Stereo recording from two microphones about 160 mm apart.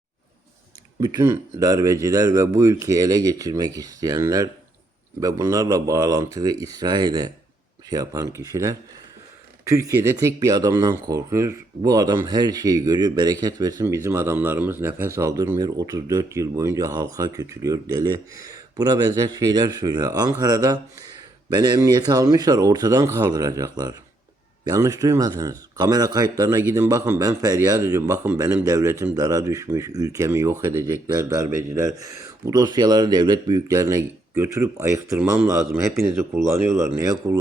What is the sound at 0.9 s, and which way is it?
Speech, 25° right (ahead or behind).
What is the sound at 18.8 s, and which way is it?
A man's voice, 20° right (ahead or behind).